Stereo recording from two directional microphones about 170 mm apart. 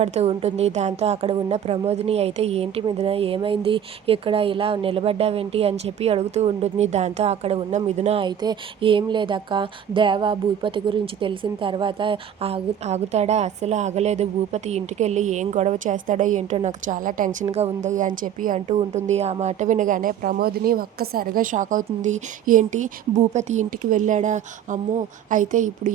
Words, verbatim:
పడుతూ ఉంటుంది. దాంతో అక్కడ ఉన్న ప్రమోదిని అయితే ఏంటి మిథున ఏమైంది, ఇక్కడ ఇలా నిలబడ్డావేంటి అని చెప్పి అడుగుతూ ఉంటుంది. దాంతో అక్కడ ఉన్న మిథున అయితే ఏం లేదక్క, దేవ భూపతి గురించి తెలిసిన తర్వాత ఆగు ఆగుతాడా అస్సలు ఆగలేదు. భూపతి ఇంటికి వెళ్ళి ఏం గొడవ చేస్తాడో ఏంటో నాకు చాలా టెన్షన్గా ఉంది అని చెప్పి అంటూ ఉంటుంది. ఆ మాట వినగానే ప్రమోదిని ఒక్కసారిగా షాక్ అవుతుంది. ఏంటి భూపతి ఇంటికి వెళ్ళాడా, అమ్మో అయితే ఇప్పుడు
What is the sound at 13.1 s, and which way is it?
A woman's voice, 40° right (ahead or behind).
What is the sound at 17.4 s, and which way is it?
A woman's voice, 40° right (ahead or behind).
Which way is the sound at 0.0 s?
40° right (ahead or behind).